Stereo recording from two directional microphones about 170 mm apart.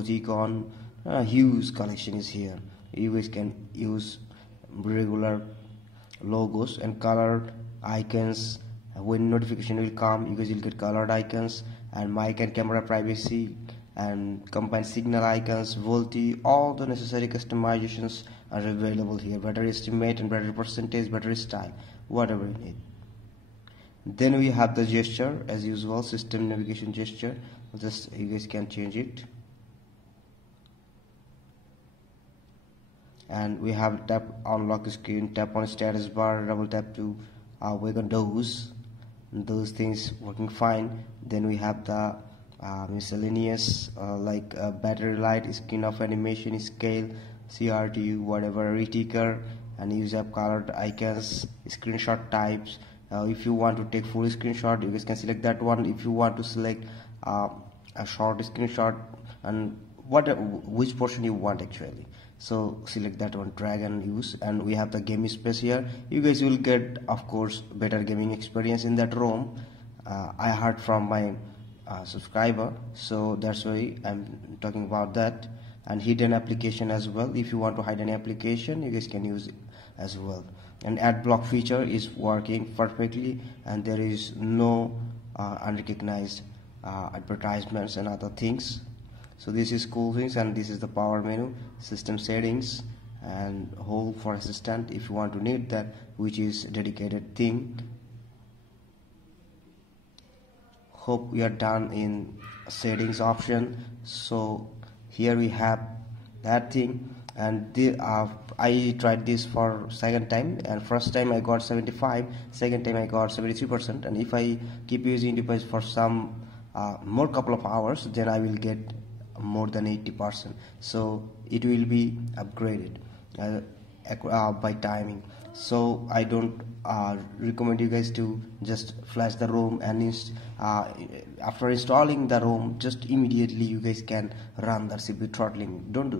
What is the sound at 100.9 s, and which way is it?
A man's voice, 20° left (ahead or behind).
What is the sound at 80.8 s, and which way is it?
A man's voice, 25° left (ahead or behind).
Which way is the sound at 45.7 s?
25° left (ahead or behind).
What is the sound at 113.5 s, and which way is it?
A man's voice, 20° left (ahead or behind).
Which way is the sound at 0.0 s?
25° left (ahead or behind).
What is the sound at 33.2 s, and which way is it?
A man's voice, 25° left (ahead or behind).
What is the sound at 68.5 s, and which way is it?
A man's voice, 25° left (ahead or behind).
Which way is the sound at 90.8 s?
25° left (ahead or behind).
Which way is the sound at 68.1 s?
25° left (ahead or behind).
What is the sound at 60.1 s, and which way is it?
A man's voice, 25° left (ahead or behind).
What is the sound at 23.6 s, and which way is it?
A man's voice, 25° left (ahead or behind).